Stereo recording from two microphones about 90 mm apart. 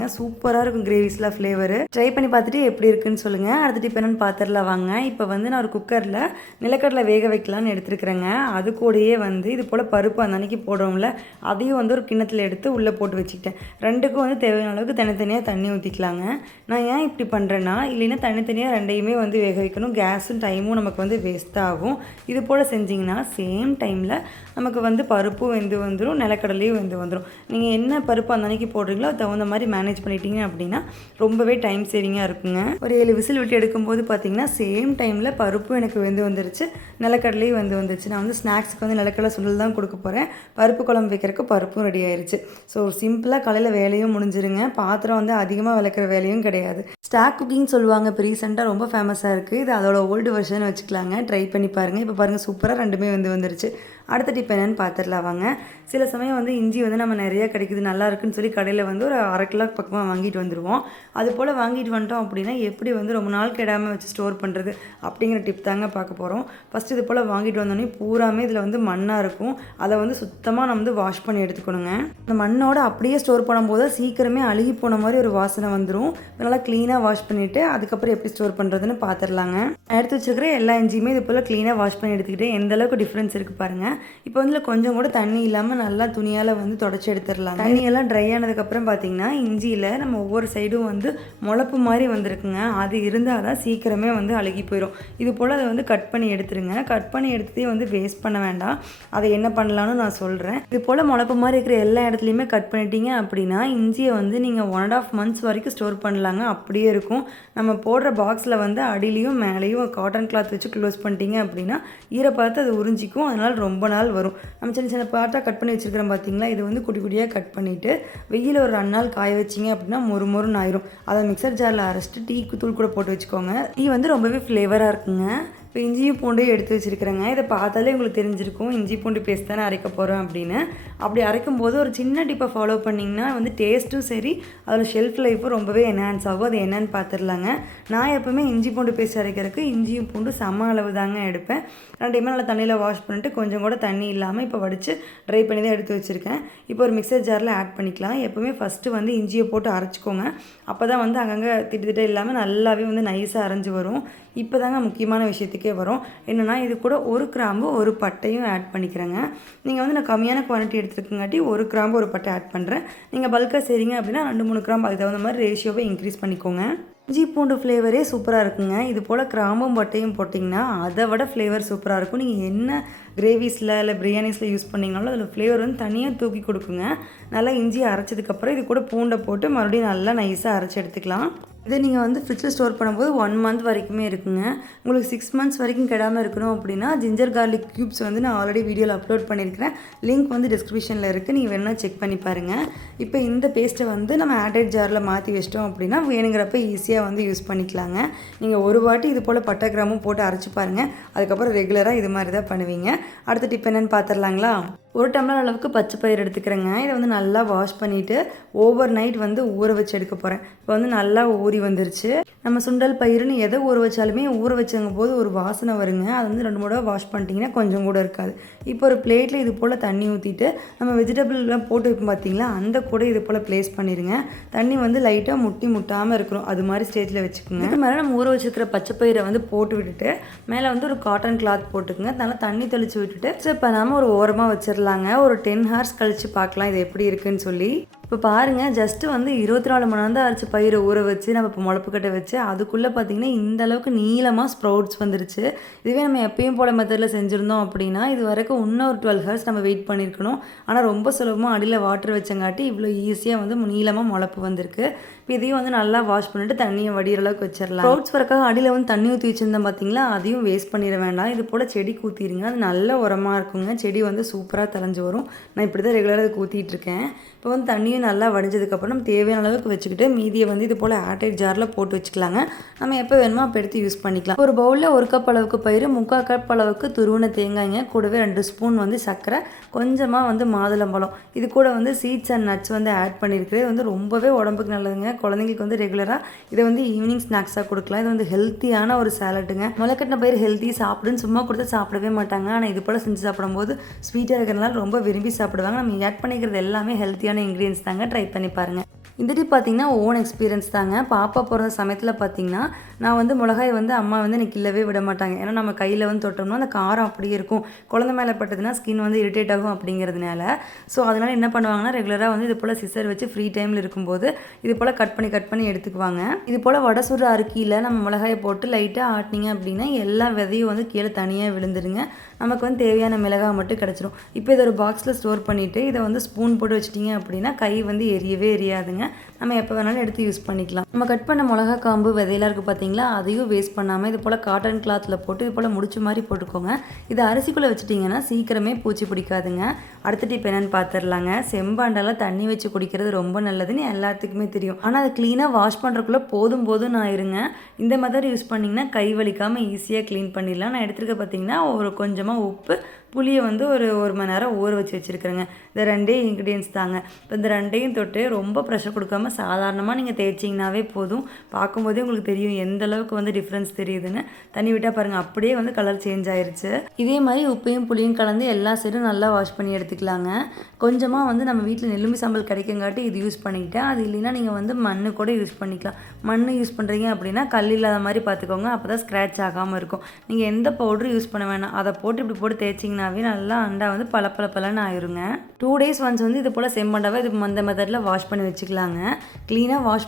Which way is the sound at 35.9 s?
40° left (ahead or behind).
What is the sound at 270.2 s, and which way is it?
Speech, 90° left.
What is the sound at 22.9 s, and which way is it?
A woman's voice, 20° left (ahead or behind).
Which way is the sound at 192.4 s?
40° left (ahead or behind).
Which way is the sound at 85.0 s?
40° left (ahead or behind).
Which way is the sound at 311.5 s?
10° left (ahead or behind).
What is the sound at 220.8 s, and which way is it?
Speech, 25° left (ahead or behind).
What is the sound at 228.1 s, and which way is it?
Speech, 10° left (ahead or behind).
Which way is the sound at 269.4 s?
70° left (ahead or behind).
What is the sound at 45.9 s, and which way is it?
A woman's voice, 45° left (ahead or behind).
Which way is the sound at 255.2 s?
30° left (ahead or behind).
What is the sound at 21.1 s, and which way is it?
A woman's voice, 35° left (ahead or behind).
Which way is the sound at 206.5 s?
30° left (ahead or behind).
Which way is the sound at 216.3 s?
30° left (ahead or behind).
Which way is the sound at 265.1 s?
35° left (ahead or behind).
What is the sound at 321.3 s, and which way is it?
Speech, 40° left (ahead or behind).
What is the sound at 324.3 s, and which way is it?
Speech, 30° left (ahead or behind).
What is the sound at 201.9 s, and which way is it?
A woman's voice, 30° left (ahead or behind).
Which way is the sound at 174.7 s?
15° left (ahead or behind).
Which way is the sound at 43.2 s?
40° left (ahead or behind).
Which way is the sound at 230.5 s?
20° left (ahead or behind).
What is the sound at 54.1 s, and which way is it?
A woman's voice, 30° left (ahead or behind).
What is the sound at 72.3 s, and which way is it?
A woman's voice, 30° left (ahead or behind).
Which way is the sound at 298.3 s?
30° left (ahead or behind).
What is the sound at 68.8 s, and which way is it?
A woman's voice, 25° left (ahead or behind).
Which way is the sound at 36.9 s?
30° left (ahead or behind).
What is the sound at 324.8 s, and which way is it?
Speech, 40° left (ahead or behind).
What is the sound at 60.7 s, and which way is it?
A woman's voice, 15° left (ahead or behind).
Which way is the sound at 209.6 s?
45° left (ahead or behind).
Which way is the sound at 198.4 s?
60° left (ahead or behind).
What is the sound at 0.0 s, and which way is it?
A woman's voice, 30° left (ahead or behind).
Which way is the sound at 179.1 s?
30° left (ahead or behind).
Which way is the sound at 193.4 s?
75° left (ahead or behind).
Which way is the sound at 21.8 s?
15° left (ahead or behind).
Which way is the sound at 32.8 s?
45° left (ahead or behind).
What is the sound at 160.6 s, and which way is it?
Speech, 30° left (ahead or behind).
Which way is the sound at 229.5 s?
35° left (ahead or behind).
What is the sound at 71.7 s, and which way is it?
A woman's voice, 20° left (ahead or behind).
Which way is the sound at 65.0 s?
30° left (ahead or behind).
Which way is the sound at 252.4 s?
45° left (ahead or behind).